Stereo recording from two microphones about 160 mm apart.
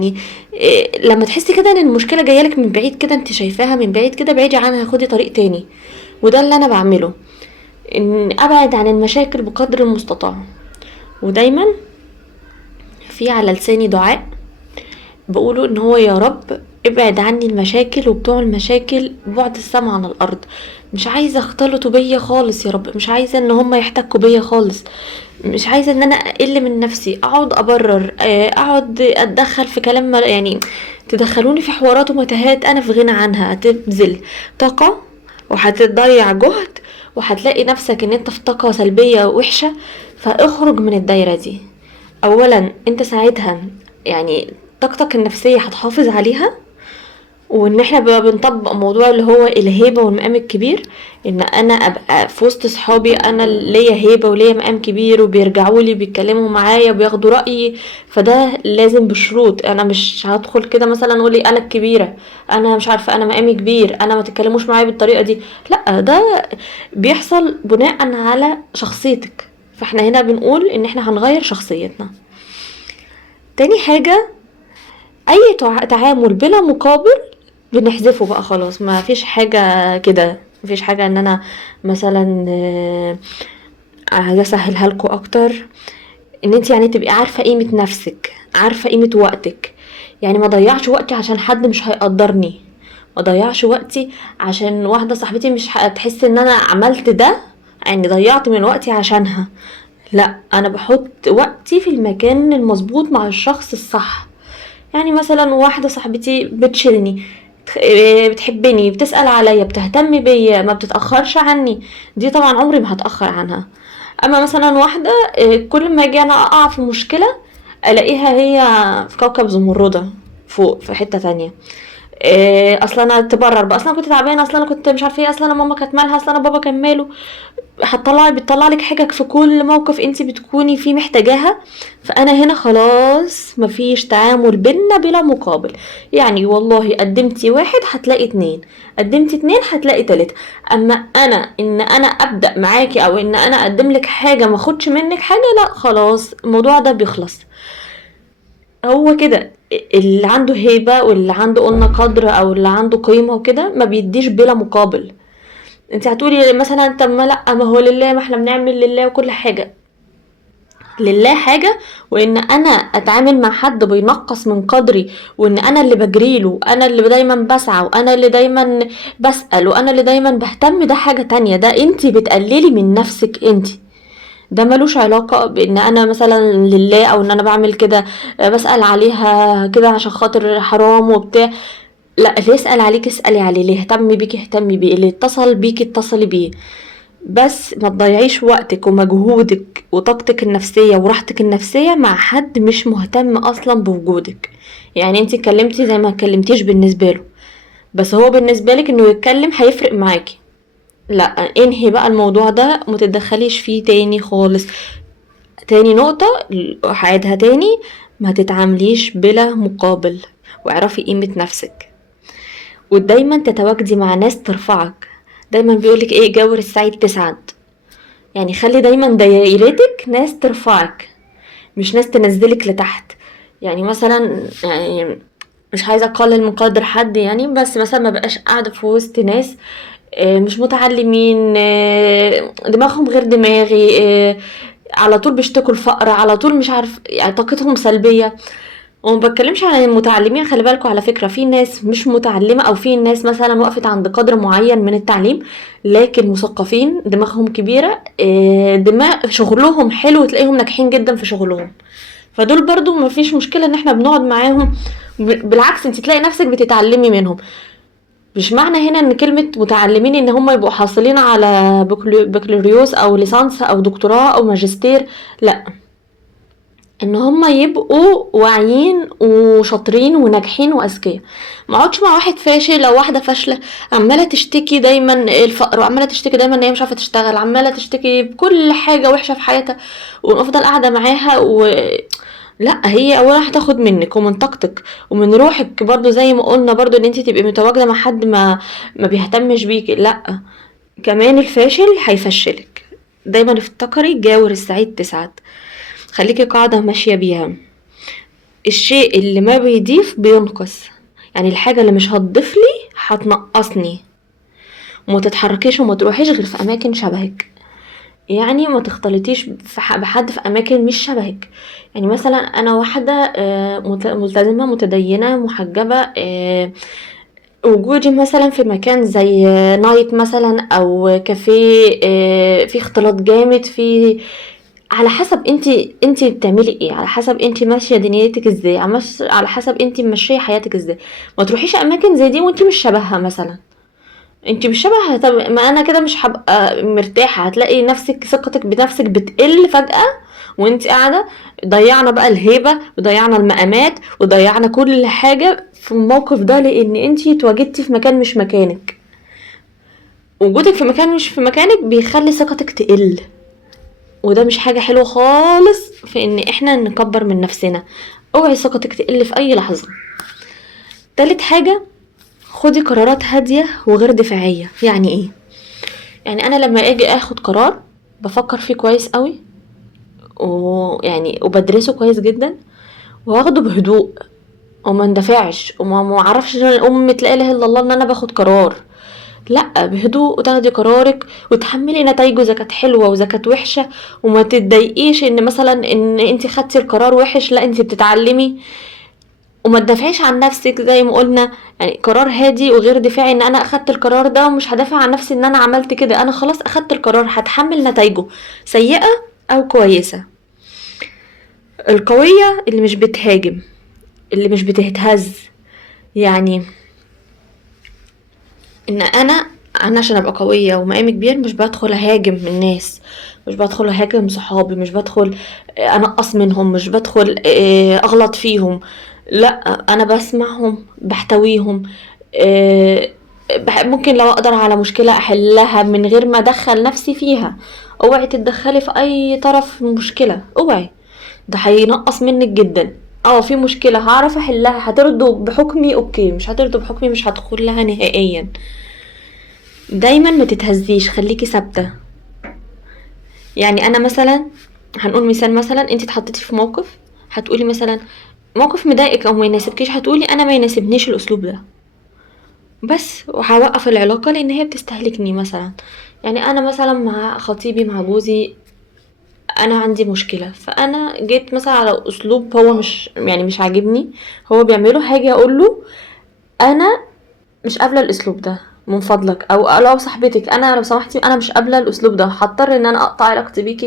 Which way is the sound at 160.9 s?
40° left (ahead or behind).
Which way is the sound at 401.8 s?
45° left (ahead or behind).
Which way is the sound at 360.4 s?
45° left (ahead or behind).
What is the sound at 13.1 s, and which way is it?
Speech, 40° left (ahead or behind).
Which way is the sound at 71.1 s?
35° left (ahead or behind).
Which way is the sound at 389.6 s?
35° left (ahead or behind).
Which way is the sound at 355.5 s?
40° left (ahead or behind).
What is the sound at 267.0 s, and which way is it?
Speech, 35° left (ahead or behind).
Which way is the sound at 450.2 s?
50° left (ahead or behind).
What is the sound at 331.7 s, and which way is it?
A woman's voice, 30° left (ahead or behind).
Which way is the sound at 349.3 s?
40° left (ahead or behind).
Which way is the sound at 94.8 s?
35° left (ahead or behind).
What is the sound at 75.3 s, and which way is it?
Speech, 45° left (ahead or behind).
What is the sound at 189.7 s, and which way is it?
Speech, 40° left (ahead or behind).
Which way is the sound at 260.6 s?
35° left (ahead or behind).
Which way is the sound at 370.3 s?
35° left (ahead or behind).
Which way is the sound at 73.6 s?
40° left (ahead or behind).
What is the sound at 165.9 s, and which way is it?
A woman's voice, 30° left (ahead or behind).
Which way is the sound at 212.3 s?
40° left (ahead or behind).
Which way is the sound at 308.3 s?
35° left (ahead or behind).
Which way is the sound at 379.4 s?
40° left (ahead or behind).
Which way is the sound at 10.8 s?
45° left (ahead or behind).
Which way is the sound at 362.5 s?
40° left (ahead or behind).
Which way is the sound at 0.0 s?
40° left (ahead or behind).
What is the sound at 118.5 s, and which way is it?
Speech, 40° left (ahead or behind).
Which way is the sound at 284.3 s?
35° left (ahead or behind).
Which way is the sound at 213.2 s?
35° left (ahead or behind).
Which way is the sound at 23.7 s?
45° left (ahead or behind).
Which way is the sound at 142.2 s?
35° left (ahead or behind).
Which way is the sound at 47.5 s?
45° left (ahead or behind).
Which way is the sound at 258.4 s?
35° left (ahead or behind).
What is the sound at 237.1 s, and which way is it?
Speech, 35° left (ahead or behind).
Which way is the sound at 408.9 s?
45° left (ahead or behind).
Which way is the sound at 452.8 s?
50° left (ahead or behind).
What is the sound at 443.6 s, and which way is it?
A woman's voice, 50° left (ahead or behind).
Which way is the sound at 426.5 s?
35° left (ahead or behind).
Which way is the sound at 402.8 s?
45° left (ahead or behind).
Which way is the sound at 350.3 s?
40° left (ahead or behind).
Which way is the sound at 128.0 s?
40° left (ahead or behind).